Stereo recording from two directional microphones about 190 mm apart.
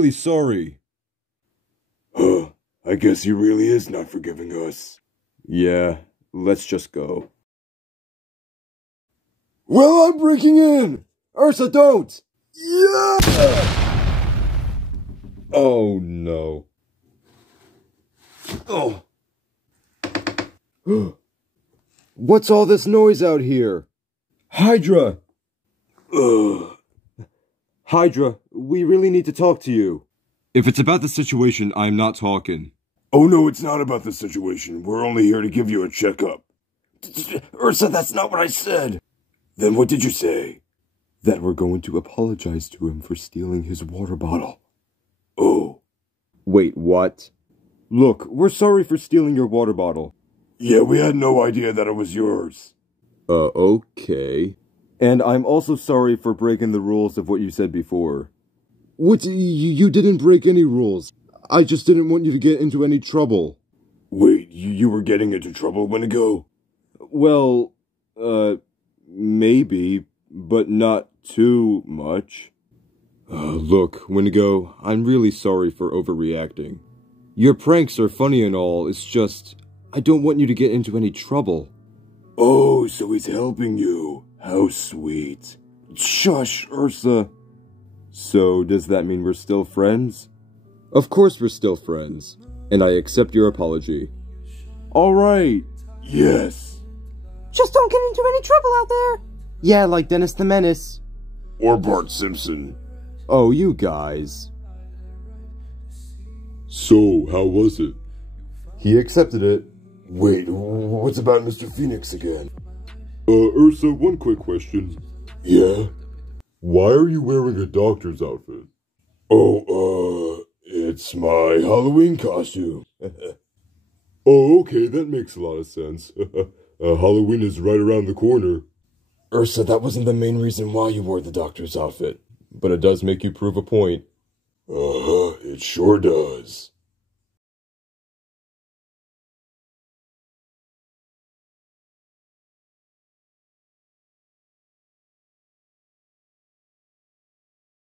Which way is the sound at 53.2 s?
20° right (ahead or behind).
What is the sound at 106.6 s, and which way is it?
Speech, 30° right (ahead or behind).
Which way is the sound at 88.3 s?
30° left (ahead or behind).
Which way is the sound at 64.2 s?
30° left (ahead or behind).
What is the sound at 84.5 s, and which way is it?
Speech, 30° left (ahead or behind).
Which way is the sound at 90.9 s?
25° right (ahead or behind).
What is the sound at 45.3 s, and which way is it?
Grunt, 30° left (ahead or behind).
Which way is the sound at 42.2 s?
25° left (ahead or behind).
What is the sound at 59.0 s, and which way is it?
Speech, 25° right (ahead or behind).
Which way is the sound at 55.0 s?
25° left (ahead or behind).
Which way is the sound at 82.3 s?
30° left (ahead or behind).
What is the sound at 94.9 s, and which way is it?
Speech, 30° left (ahead or behind).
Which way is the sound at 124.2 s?
40° right (ahead or behind).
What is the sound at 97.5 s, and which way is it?
Speech, 15° right (ahead or behind).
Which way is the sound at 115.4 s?
25° right (ahead or behind).